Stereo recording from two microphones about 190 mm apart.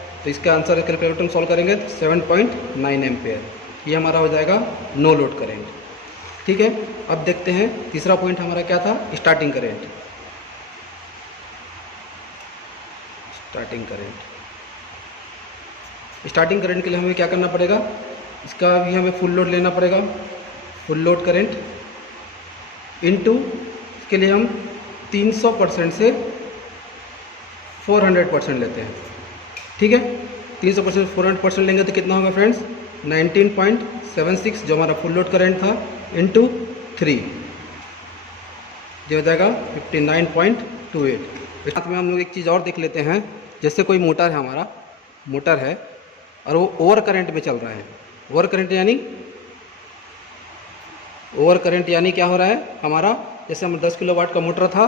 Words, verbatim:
तो इसका आंसर है, कैलकुलेटर में सॉल्व करेंगे सेवन पॉइंट नाइन एम्पेयर, ये हमारा हो जाएगा नो लोड करेंट। ठीक है, अब देखते हैं तीसरा पॉइंट हमारा क्या था, starting current. Starting current starting current के लिए हमें क्या करना पड़ेगा, इसका भी हमें फुल लोड लेना पड़ेगा। फुल लोड करंट इनटू इसके लिए हम तीन सौ परसेंट से चार सौ परसेंट लेते हैं। ठीक है, तीन सौ परसेंट फोर हंड्रेड परसेंट लेंगे तो कितना होगा friends, nineteen point seven six जो हमारा फुल लोड करंट था इंटू थ्री, जो हो जाएगा fifty nine point two eight. साथ में हम लोग एक चीज़ और देख लेते हैं, जैसे कोई मोटर है, हमारा मोटर है और वो ओवर करंट में चल रहा है। ओवर करंट यानी ओवर करंट यानी क्या हो रहा है हमारा, जैसे हम दस किलो वाट का मोटर था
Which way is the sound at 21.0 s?
60° left (ahead or behind).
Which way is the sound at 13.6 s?
65° left (ahead or behind).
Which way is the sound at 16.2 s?
60° left (ahead or behind).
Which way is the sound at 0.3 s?
60° left (ahead or behind).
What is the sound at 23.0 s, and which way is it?
A man's voice, 60° left (ahead or behind).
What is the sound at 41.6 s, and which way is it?
A man's voice, 55° left (ahead or behind).